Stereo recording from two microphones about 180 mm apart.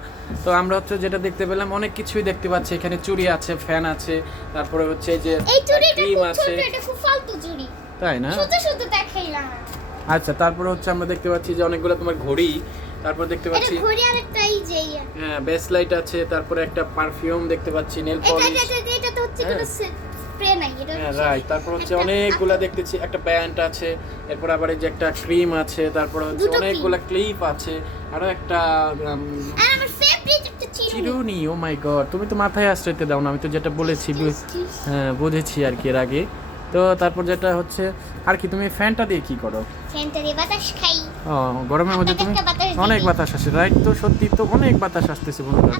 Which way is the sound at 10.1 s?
10° right (ahead or behind).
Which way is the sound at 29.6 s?
65° right (ahead or behind).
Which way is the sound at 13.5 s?
60° right (ahead or behind).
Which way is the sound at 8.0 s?
5° right (ahead or behind).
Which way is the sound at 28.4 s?
Centre (ahead or behind).